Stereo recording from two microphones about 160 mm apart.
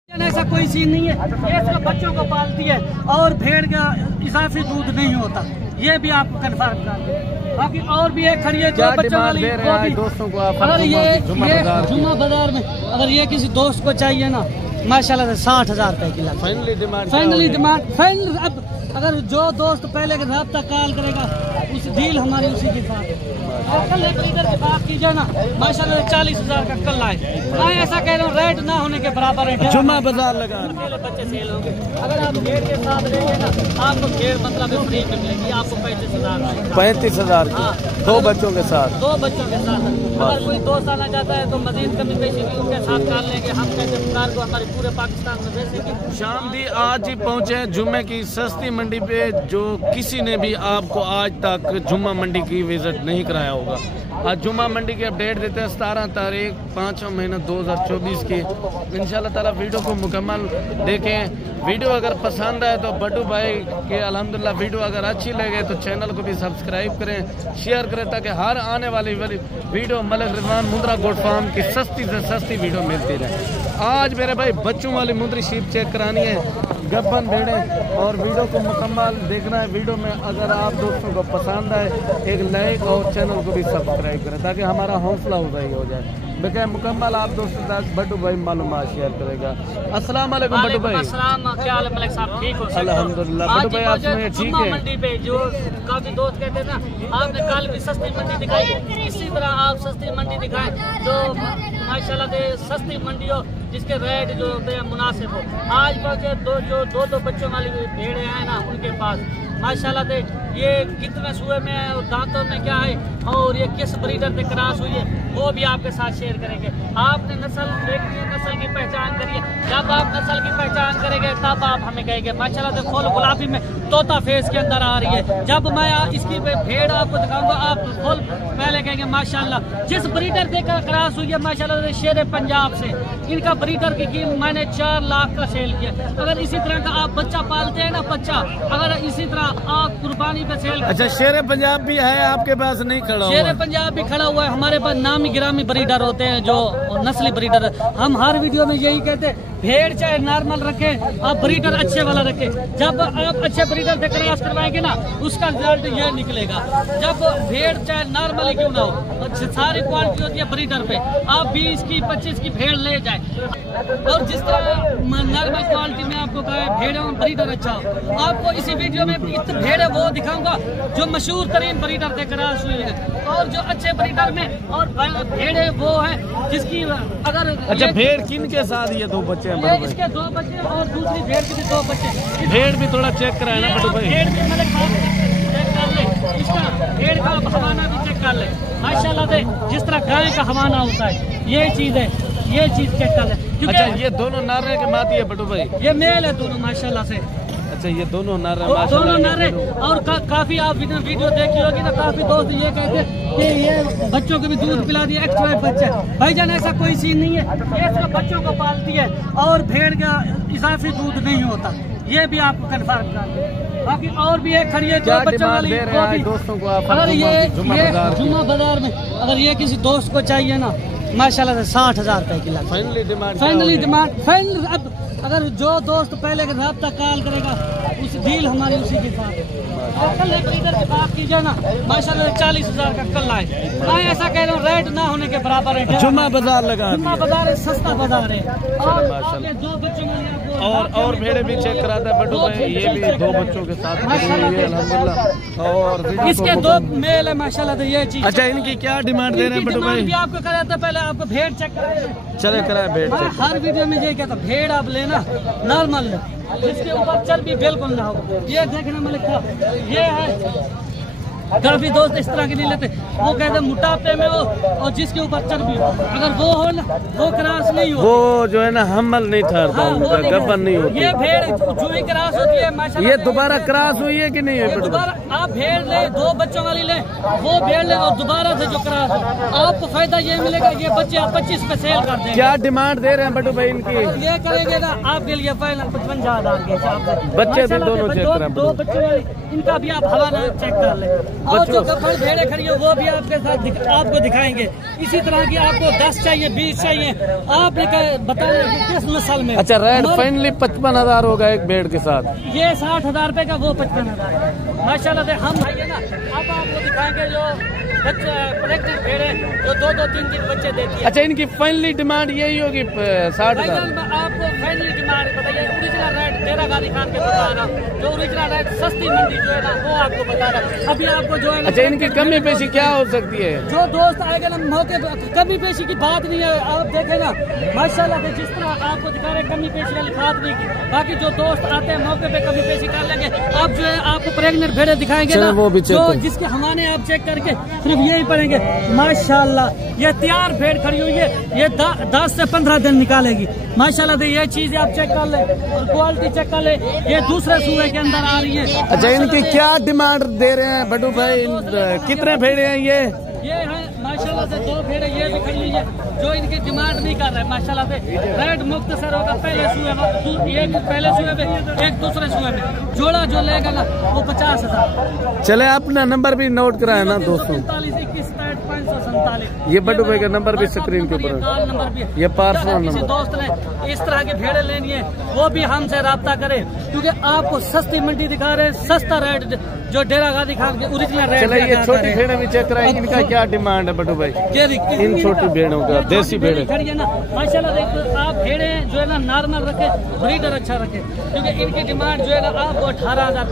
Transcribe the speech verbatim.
ऐसा कोई सीन नहीं है, ये सिर्फ बच्चों को पालती है और भेड़ का इजाफी दूध नहीं होता, ये भी आपको कन्फर्म कर दें। बाकी और भी एक खड़ी है दो बच्चों वाली, दोस्तों को अगर ये ये जुम्मा बाजार में अगर ये किसी दोस्त को चाहिए ना माशाल्लाह से साठ हजार रुपए की लग finally demand finally demand final. अब अगर जो दोस्त पहले के रब्ता कॉल करेगा उस डील हमारी उसी के साथ कल एक लीटर की बात कीजिए ना माशाल्लाह चालीस हजार का कल आए। मैं ऐसा कह रहा हूँ रेट ना होने के बराबर है, जुम्मा बाजार लगा बच्चे सेल होंगे। अगर आप घेर के साथ रहेंगे ना आपको घेर मतलब फ्री में मिलेगी, आपको पैंतीस हजार पैंतीस हजार दो बच्चों के साथ दो बच्चों के साथ अगर कोई दोस्त आना चाहता है तो मजीद कमी पेशी भी उनके साथ कर लेंगे। हम कहते कार को हमारे पूरे पाकिस्तान में भेजेंगे। शाम दी आज ही पहुँचे जुम्मे की सस्ती मंडी पे, जो किसी ने भी आपको आज तक जुम्मा मंडी की विजिट नहीं कराया होगा। आज जुम्मा मंडी की अपडेट देते हैं सतारह तारीख पाँचवा महीना दो हज़ार चौबीस की। इंशाल्लाह ताला वीडियो को मुकम्मल देखें। वीडियो अगर पसंद आए तो बड्डू भाई के अल्हम्दुलिल्लाह वीडियो अगर अच्छी लगे तो चैनल को भी सब्सक्राइब करें, शेयर करें ताकि हर आने वाली video Malik Rizwan Mundra goat farm की सस्ती से सस्ती वीडियो मिलती रहे। आज मेरे भाई बच्चों वाली मुंद्री शीप चेक करानी है, गब्बन भेड़े, और वीडियो को मुकम्मल देखना है। वीडियो में अगर आप दोस्तों को पसंद आए एक लाइक और चैनल को भी सब्सक्राइब करें ताकि हमारा हौसला अफजाई हो जाए। बेटा मुकम्मल आप दोस्तों के साथ बड्डू भाई मालूमात शेयर करेगा। अस्सलाम वालेकुम बड्डू भाई। अस्सलाम, क्या हाल है मलिक साहब? ठीक हो? अल्हम्दुलिल्लाह। बड्डू भाई आप ठीक है? मंडी पे जो काफी दोस्त कहते हैं ना आपने कल भी सस्ती मंडी दिखाई, इसी तरह आप सस्ती मंडी दिखाएं तो माशाल्लाह से सस्ती मंडी हो जिसके रेट जो होते हैं मुनासिब हो। आज पहुँचे दो जो दो दो बच्चों वाली भेड़े हैं ना उनके पास माशाल्लाह से ये कितने सुए में है और दांतों में क्या है और ये किस ब्रीडर से क्रॉस हुई है वो भी आपके साथ शेयर करेंगे। आपने नस्ल देखनी है, नस्ल की पहचान करिए। जब आप नस्ल की पहचान करेंगे तब आप हमें कहेंगे। माशाल्लाह से फुल गुलाबी में तोता फेस के अंदर आ रही है। जब मैं इसकी भेड़ आपको दिखाऊंगा आप फुल पहले कहेंगे माशाल्लाह। जिस ब्रीडर से क्रॉस हुई है माशाल्लाह से शेर पंजाब से, इनका ब्रीडर की कीमत मैंने चार लाख का सेल किया। अगर इसी तरह का आप बच्चा पालते हैं ना, बच्चा अगर इसी तरह आप कुर्बानी पे सेल। अच्छा, शेर पंजाब भी है आपके पास? नहीं खड़ा, शेर पंजाब भी खड़ा हुआ है हमारे पास। नामी गिरामी ब्रीडर होते हैं जो नस्ली ब्रीडर। हम हर वीडियो में यही कहते हैं भेड़ चाहे नॉर्मल रखें, आप ब्रीडर अच्छे वाला रखें। जब आप अच्छे ब्रीडर से क्रॉस करवाएंगे ना उसका रिजल्ट ये निकलेगा। जब भेड़ चाहे नॉर्मल ही क्यों ना हो, सारी क्वालिटी होती है ब्रीडर पे। आप बीस की पच्चीस की भेड़ ले जाए और जिस तरह नॉर्मल क्वालिटी में आपको कहा भेड़ ब्रीडर अच्छा हो। आपको इसी वीडियो में भेड़ वो दिखाऊंगा जो मशहूर तरीन ब्रीडर से क्रॉस हुई है और जो अच्छे ब्रीडर में और भेड़ वो है जिसकी अगर। अच्छा, भेड़ किन के साथ ये दो बच्चे? ये इसके दो बच्चे और दूसरी भेड़ के भी दो बच्चे। भेड़ भी थोड़ा चेक कराए ना बड़ू भाई। भेड़ भी मतलब चेक कर ले, इसका भेड़ का हवाना भी चेक कर ले माशाल्लाह से। जिस तरह गाय का हवाना होता है ये चीज है, ये चीज चेक कर ले। अच्छा, ये दोनों नारे के माती है बड़ू भाई? ये मेल है दोनों माशाल्लाह से। अच्छा ये दोनों नर हैं, दोनों नर हैं। और का, काफी आप वीडियो देखी होगी ना, काफी दोस्त ये कहते हैं कि ये बच्चों को भी दूध पिला दिया, एक्स्ट्रा बच्चा। भाईजान ऐसा कोई सीन नहीं है, ये सिर्फ बच्चों को पालती है और भेड़ का इजाफी दूध नहीं होता, ये भी आपको कन्फर्म कर। बाकी और भी एक खड़ी है जो बच्चों वाली दोस्तों को। अगर ये ये जुमा बाजार में अगर ये किसी दोस्त को चाहिए ना, माशाल्लाह से साठ हजार रुपए की लग finally demand finally demand final. अब अगर जो दोस्त पहले का रब्ता कॉल करेगा उस डील हमारी उसी के साथ। और कल एक लीटर की बात कीजिए ना, माशाल्लाह चालीस हजार का कल आए। मैं ऐसा कह रहा हूँ रेट ना होने के बराबर है। जुम्मा बाजार लगा, जुम्मा बाजार है, सस्ता बाजार है। और दो बच्चों में और और भेड़े भी चेक कराता है बटू भाई, ये भी दो बच्चों के साथ अल्हम्दुलिल्लाह। और इसके दो मेल है माशाल्लाह। तो ये चीज अच्छा, इनकी क्या डिमांड दे रहे हैं बटू भाई? भी आपको कराया था, पहले आपको भेड़ चेक कराए, चले कराए भेड़ चेक। हर वीडियो में ये कहता भेड़ आप लेना नॉर्मल, जिसके ऊपर चर्बी बिल्कुल ना हो। ये देखना मैं लिखा, ये है काफी दोस्त इस तरह के नहीं लेते, वो कहते मोटापे में हो और जिसके ऊपर चर्बी हो, अगर वो हो ना वो क्रॉस नहीं हो, वो जो है ना हमल नहीं ठहरता, हाँ, गबन नहीं होती। ये भेड़ जो ही क्रॉस होती है माशाल्लाह। ये दोबारा क्रॉस हुई है कि नहीं है? दोबारा आप भेड़ ले, दो बच्चों वाली ले, वो भेड़ ले और दोबारा से जो क्रॉस हो, आपको फायदा ये मिलेगा, ये बच्चे आप पच्चीस पे सेल कर देंगे। क्या डिमांड दे रहे हैं बटू भाई इनकी? ये करेंगे ना आपके लिए फाइनल पचपन हजार के बच्चे दो दो बच्चों वाली, इनका भी आप हवाला चेक कर ले। और जो कपल भेड़े खड़ी हो वो भी आपके साथ दिख, आपको दिखाएंगे। इसी तरह की आपको दस चाहिए, बीस चाहिए, आप बताइए किस नस्ल में। अच्छा रेट फाइनली पचपन हजार होगा एक भेड़ के साथ। ये साठ हजार रुपए का, वो पचपन हजार माशाल्लाह से। हम आइए ना, अब आपको दिखाएंगे जो बच्चे प्रेग्नेंट भेड़े जो दो दो तीन तीन बच्चे देती है। अच्छा इनकी फाइनली डिमांड यही होगी साठ हजार? आपको फाइनली डिमांड बताइए, ओरिजिनल रेट तेरा गादी खान के बता रहा, जो ओरिजिनल रेट सस्ती मंडी जो है ना वो आपको बता रहा अभी आपको जो है। अच्छा इनकी कमी पेशी क्या हो सकती है? जो दोस्त आएगा ना मौके पे, कमी पेशी की बात नहीं है। आप देखें ना माशाल्लाह से, जिस तरह आपको दिखा रहे कमी पेशी वाली बात नहीं की। बाकी जो दोस्त आते हैं मौके पे कमी पेशी कर लेंगे। आप जो है आपको प्रेग्नेंट भेड़े दिखाएंगे ना, वो भी जो जिसके हमारे आप चेक करके सिर्फ यही पढ़ेंगे माशाल्लाह। ये तैयार भेड़ खड़ी हुई है, ये दस से पंद्रह दिन निकालेगी माशाल्लाह। तो ये चीजें आप चेक कर ले और क्वालिटी चेक कर ले, ये दूसरे सूबे के अंदर आ रही है। अच्छा इनकी क्या डिमांड दे रहे हैं बटू भाई? कितने भेड़े हैं ये? ये है माशाल्लाह से दो भेड़े, ये भी खड़ी हुई है जो इनकी डिमांड नहीं कर रहे माशाल्लाह से। रेट मुख्तसर होगा, पहले सूबे में एक पहले सूबे में एक दूसरे सूबे में जोड़ा जो लेगा ना वो पचास हजार। चले अपना नंबर भी नोट कराए ना दोस्तों, पैंतालीस इक्कीस पैंठ पाँच सौ सैंतालीस। ये बटू भाई का नंबर भी स्क्रीन के ऊपर, नंबर भी ये पार्सल नंबर। दोस्त ने इस तरह की भेड़े लेनी है वो भी हमसे रब्ता करे, क्योंकि आपको सस्ती मंडी दिखा रहे हैं, सस्ता रेट जो डेरा गादी खान के ओरिजिनल रेट। चले ये छोटी भेड़े भी चेक कराएंगे, इनका क्या डिमांड है बटू भाई? इन छोटी भेड़ों का, देसी भेड़े खड़ी है ना माशाल्लाह। देखो आप भेड़े जो है ना नॉर्मल रखे, ब्रीडर अच्छा रखे, क्योंकि इनकी डिमांड जो है ना आपको अठारह हजार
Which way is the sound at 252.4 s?
15° left (ahead or behind).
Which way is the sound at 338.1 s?
10° left (ahead or behind).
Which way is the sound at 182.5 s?
5° left (ahead or behind).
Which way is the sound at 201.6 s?
10° right (ahead or behind).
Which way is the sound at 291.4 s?
20° right (ahead or behind).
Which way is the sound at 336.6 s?
50° left (ahead or behind).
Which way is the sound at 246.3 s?
10° right (ahead or behind).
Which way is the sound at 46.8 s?
5° right (ahead or behind).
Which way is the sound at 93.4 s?
5° left (ahead or behind).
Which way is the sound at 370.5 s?
20° right (ahead or behind).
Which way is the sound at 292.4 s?
50° right (ahead or behind).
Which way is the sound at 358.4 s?
5° left (ahead or behind).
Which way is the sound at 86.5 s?
20° right (ahead or behind).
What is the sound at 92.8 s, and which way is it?
A man's voice, 10° right (ahead or behind).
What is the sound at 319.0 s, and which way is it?
Speech, 10° right (ahead or behind).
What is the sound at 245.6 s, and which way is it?
Speech, 5° left (ahead or behind).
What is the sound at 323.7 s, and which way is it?
Speech, 15° right (ahead or behind).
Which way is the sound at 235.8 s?
50° left (ahead or behind).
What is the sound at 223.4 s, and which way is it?
Speech, 25° right (ahead or behind).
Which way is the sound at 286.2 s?
Centre (ahead or behind).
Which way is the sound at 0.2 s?
20° right (ahead or behind).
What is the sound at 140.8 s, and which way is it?
Speech, 25° left (ahead or behind).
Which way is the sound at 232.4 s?
Centre (ahead or behind).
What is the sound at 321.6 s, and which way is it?
A man's voice, 10° left (ahead or behind).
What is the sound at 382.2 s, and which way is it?
Speech, 10° right (ahead or behind).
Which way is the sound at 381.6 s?
75° right (ahead or behind).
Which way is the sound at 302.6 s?
Centre (ahead or behind).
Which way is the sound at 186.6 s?
10° right (ahead or behind).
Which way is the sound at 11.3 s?
15° right (ahead or behind).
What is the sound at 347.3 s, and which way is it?
A man's voice, 15° left (ahead or behind).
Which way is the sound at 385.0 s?
15° right (ahead or behind).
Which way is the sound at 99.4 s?
Centre (ahead or behind).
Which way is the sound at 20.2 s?
30° right (ahead or behind).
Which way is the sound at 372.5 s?
5° left (ahead or behind).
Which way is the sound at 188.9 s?
5° left (ahead or behind).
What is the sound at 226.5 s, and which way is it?
A man's voice, 30° right (ahead or behind).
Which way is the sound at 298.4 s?
90° right.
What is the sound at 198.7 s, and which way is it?
A man's voice, 5° left (ahead or behind).